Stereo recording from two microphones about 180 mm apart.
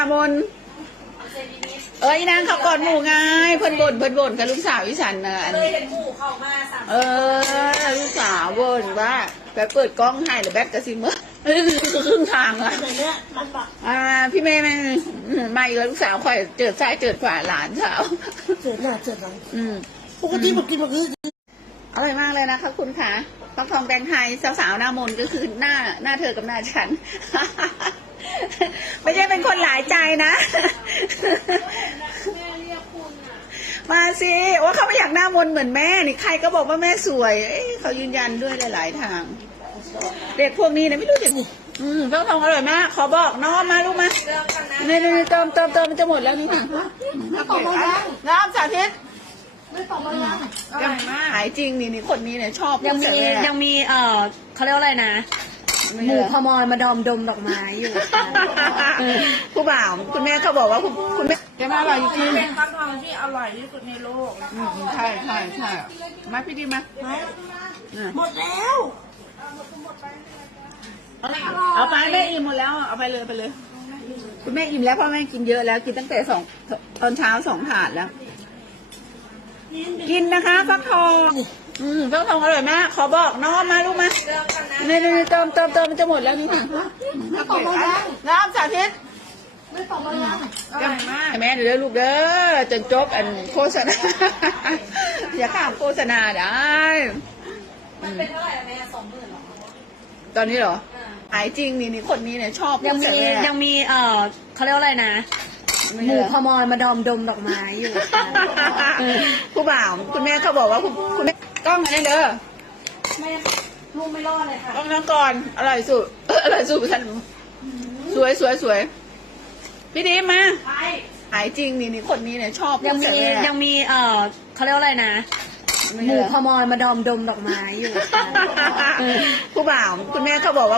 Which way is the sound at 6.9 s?
5° right (ahead or behind).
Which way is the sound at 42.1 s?
5° right (ahead or behind).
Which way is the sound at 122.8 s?
15° right (ahead or behind).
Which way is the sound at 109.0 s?
20° right (ahead or behind).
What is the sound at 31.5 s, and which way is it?
Chuckle, 15° right (ahead or behind).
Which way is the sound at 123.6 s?
45° left (ahead or behind).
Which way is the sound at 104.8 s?
50° left (ahead or behind).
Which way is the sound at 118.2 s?
Centre (ahead or behind).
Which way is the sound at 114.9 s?
Centre (ahead or behind).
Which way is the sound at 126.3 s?
20° right (ahead or behind).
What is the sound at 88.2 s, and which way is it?
A woman's voice, centre (ahead or behind).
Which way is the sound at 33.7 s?
15° right (ahead or behind).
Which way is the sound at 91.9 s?
10° right (ahead or behind).